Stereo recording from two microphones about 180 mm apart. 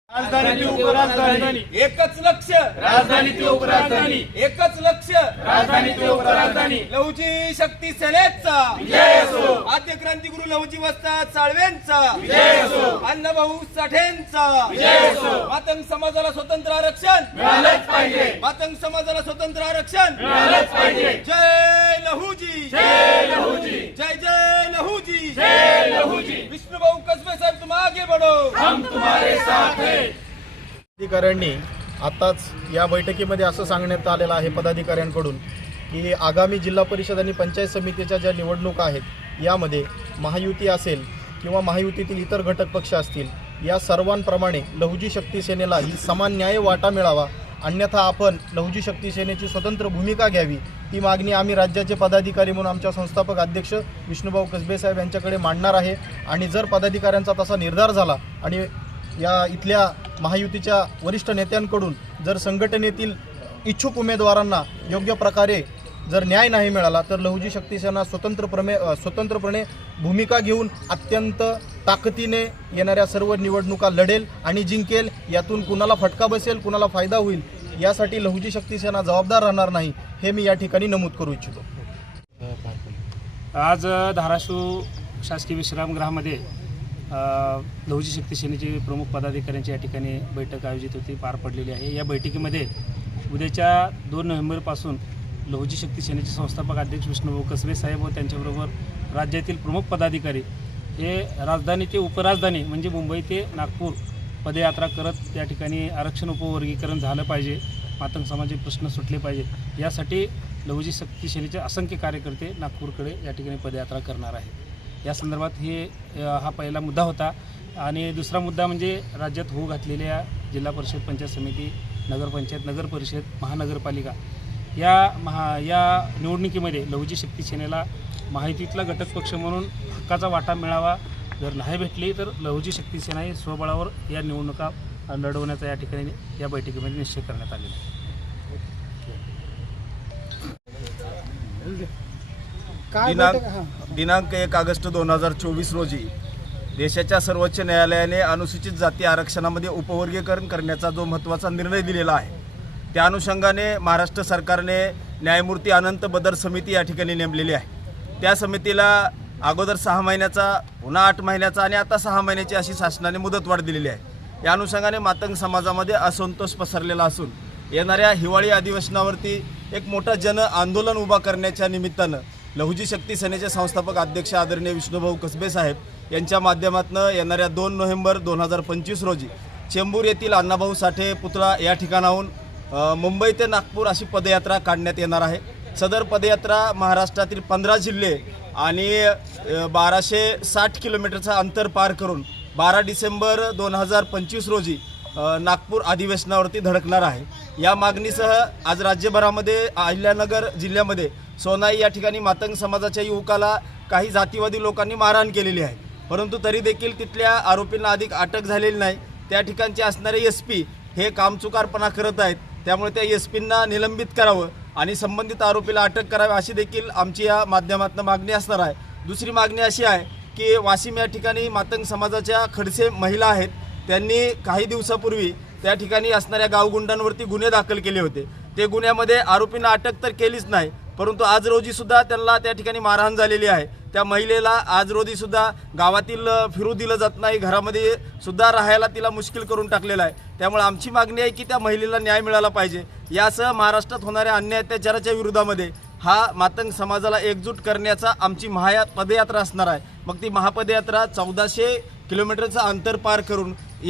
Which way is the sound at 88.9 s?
5° right (ahead or behind).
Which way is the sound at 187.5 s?
Centre (ahead or behind).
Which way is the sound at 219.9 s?
20° right (ahead or behind).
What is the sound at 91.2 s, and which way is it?
Speech, 5° right (ahead or behind).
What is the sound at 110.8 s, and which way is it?
Speech, 25° right (ahead or behind).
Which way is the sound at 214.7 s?
Centre (ahead or behind).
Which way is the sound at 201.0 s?
25° right (ahead or behind).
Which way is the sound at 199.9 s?
Centre (ahead or behind).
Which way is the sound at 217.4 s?
25° right (ahead or behind).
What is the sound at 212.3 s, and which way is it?
Speech, 20° right (ahead or behind).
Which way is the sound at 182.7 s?
Centre (ahead or behind).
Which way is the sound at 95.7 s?
30° right (ahead or behind).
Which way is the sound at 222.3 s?
20° right (ahead or behind).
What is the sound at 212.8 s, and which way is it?
Speech, centre (ahead or behind).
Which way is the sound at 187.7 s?
25° right (ahead or behind).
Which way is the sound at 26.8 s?
30° right (ahead or behind).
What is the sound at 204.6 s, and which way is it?
A man's voice, centre (ahead or behind).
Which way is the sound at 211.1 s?
Centre (ahead or behind).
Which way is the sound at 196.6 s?
25° right (ahead or behind).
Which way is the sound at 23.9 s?
30° right (ahead or behind).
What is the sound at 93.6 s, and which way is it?
Speech, centre (ahead or behind).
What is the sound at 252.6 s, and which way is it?
A man's voice, centre (ahead or behind).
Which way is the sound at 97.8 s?
5° right (ahead or behind).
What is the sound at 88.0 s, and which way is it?
Speech, 25° right (ahead or behind).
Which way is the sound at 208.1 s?
20° right (ahead or behind).